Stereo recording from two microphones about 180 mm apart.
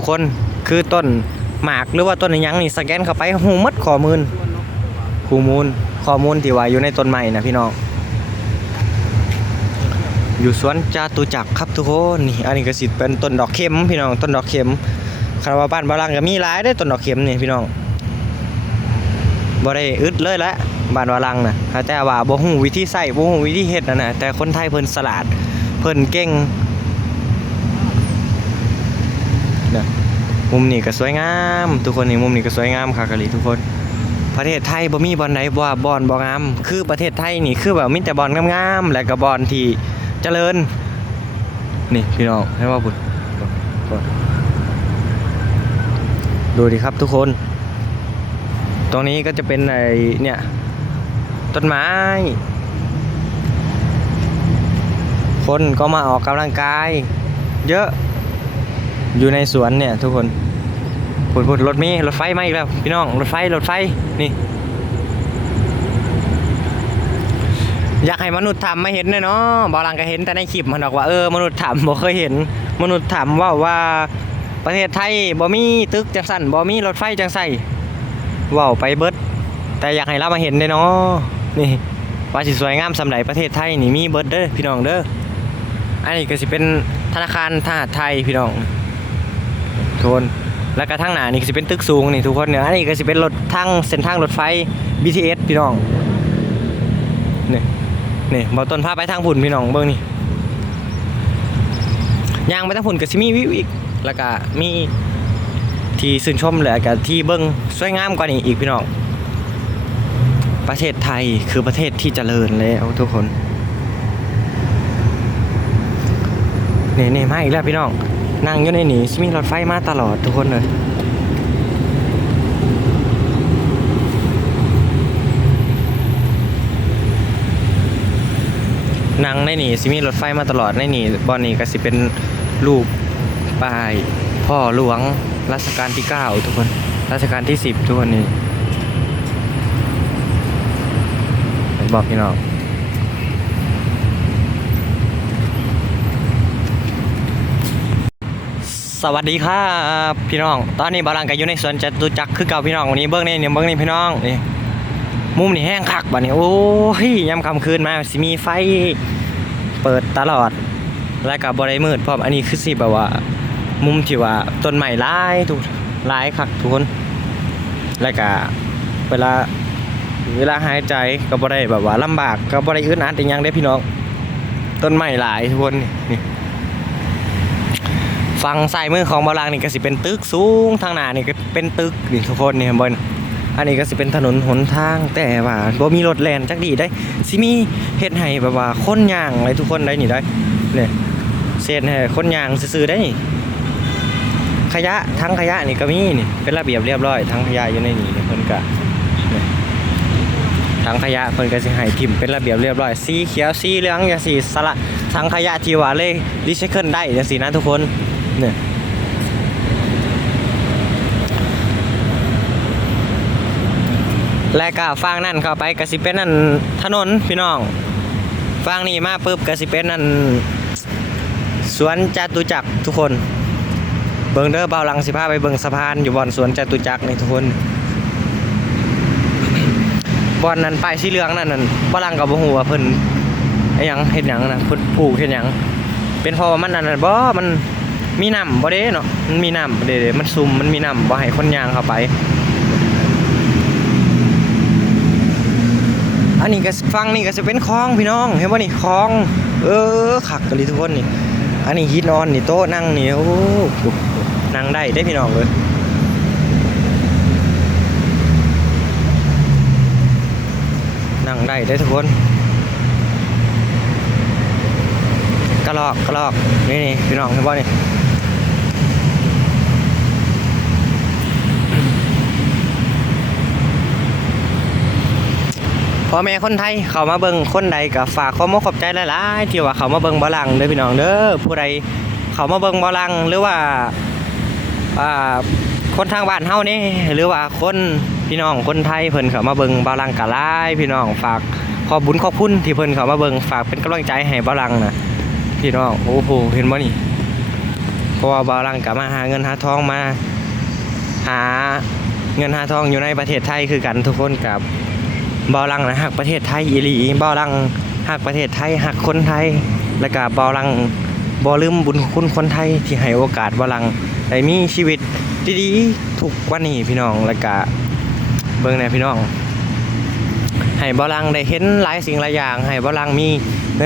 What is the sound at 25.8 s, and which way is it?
Speech, 5° right (ahead or behind).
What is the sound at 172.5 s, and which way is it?
Speech, 20° right (ahead or behind).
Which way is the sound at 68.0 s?
15° left (ahead or behind).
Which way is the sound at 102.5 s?
15° left (ahead or behind).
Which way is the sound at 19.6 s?
10° left (ahead or behind).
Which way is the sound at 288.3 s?
Centre (ahead or behind).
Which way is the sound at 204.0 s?
20° right (ahead or behind).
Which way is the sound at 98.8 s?
5° left (ahead or behind).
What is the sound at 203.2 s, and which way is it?
Speech, centre (ahead or behind).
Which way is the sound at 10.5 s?
10° right (ahead or behind).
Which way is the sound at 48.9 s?
10° left (ahead or behind).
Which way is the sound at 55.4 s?
35° right (ahead or behind).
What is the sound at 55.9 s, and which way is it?
Speech, 15° right (ahead or behind).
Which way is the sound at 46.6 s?
20° right (ahead or behind).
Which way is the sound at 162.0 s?
5° left (ahead or behind).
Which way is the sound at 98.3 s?
15° left (ahead or behind).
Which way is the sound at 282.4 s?
10° right (ahead or behind).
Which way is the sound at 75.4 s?
15° left (ahead or behind).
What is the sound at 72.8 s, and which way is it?
Speech, centre (ahead or behind).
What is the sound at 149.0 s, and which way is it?
Speech, centre (ahead or behind).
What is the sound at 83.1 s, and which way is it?
Speech, 10° left (ahead or behind).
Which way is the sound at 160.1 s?
20° right (ahead or behind).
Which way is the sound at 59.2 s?
25° right (ahead or behind).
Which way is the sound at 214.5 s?
20° right (ahead or behind).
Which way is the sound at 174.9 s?
5° right (ahead or behind).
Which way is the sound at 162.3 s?
10° right (ahead or behind).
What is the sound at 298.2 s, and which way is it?
Speech, 10° left (ahead or behind).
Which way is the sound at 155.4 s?
5° right (ahead or behind).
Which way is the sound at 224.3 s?
Centre (ahead or behind).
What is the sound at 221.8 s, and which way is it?
Speech, centre (ahead or behind).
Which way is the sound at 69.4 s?
20° left (ahead or behind).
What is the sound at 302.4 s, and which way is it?
Speech, 10° left (ahead or behind).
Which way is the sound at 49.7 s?
35° left (ahead or behind).